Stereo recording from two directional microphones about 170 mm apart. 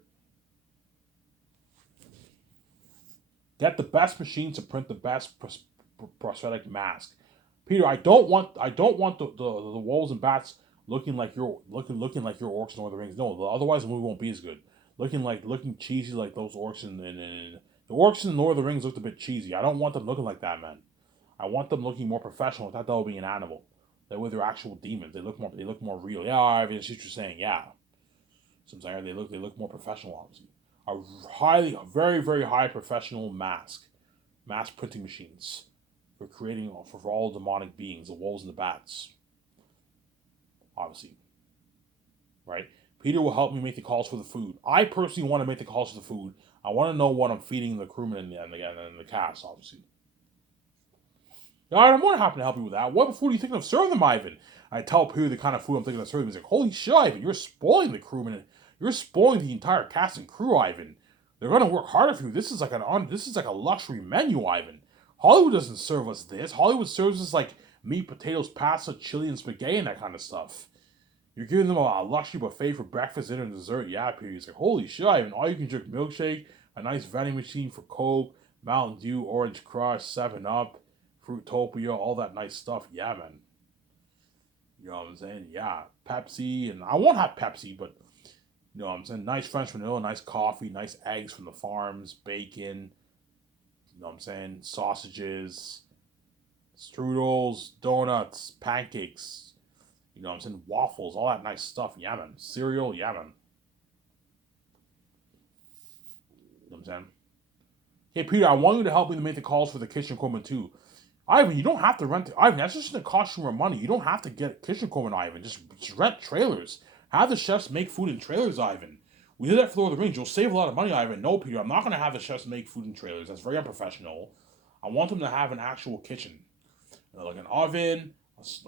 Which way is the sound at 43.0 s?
30° right (ahead or behind).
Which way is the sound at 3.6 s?
30° right (ahead or behind).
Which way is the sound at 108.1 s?
25° right (ahead or behind).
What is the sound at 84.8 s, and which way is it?
Speech, 30° right (ahead or behind).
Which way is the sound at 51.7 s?
25° right (ahead or behind).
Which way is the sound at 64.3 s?
25° right (ahead or behind).